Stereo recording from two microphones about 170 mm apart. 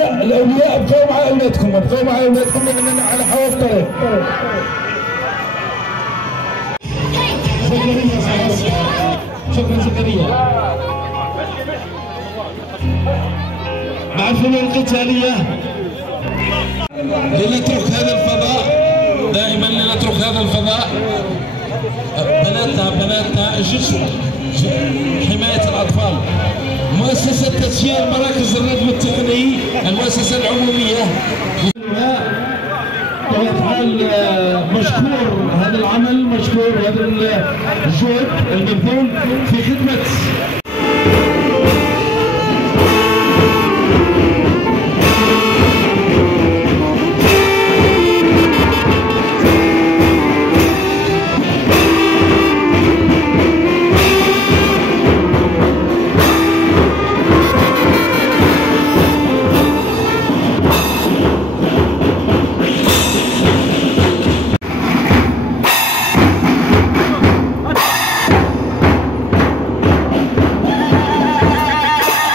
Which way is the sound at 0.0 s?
35° left (ahead or behind).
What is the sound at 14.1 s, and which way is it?
A man's voice, 50° left (ahead or behind).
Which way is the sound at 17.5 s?
50° right (ahead or behind).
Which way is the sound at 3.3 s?
25° left (ahead or behind).